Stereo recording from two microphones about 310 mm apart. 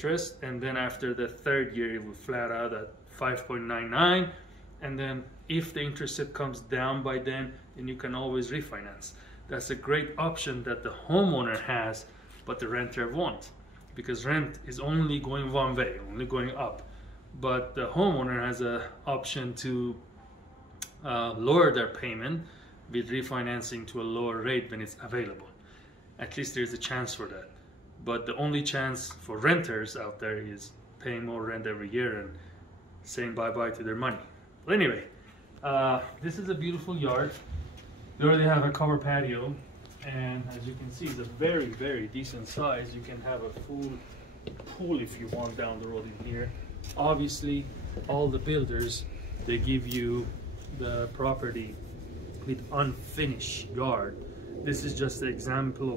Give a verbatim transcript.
interest, and then after the third year it will flat out at five point nine nine, and then if the interest rate comes down by then, then you can always refinance. That's a great option that the homeowner has, but the renter won't, because rent is only going one way, only going up. But the homeowner has an option to uh, lower their payment with refinancing to a lower rate when it's available. At least there's a chance for that. But the only chance for renters out there is paying more rent every year and saying bye-bye to their money. But anyway, uh, this is a beautiful yard. They already have a covered patio, and as you can see, it's a very, very decent size. You can have a full pool if you want down the road in here. Obviously, all the builders, they give you the property with unfinished yard. This is just an example of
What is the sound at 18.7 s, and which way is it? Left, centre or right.
Speech, centre.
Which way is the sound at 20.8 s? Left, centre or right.
Centre.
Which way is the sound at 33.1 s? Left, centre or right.
Centre.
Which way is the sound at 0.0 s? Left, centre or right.
Centre.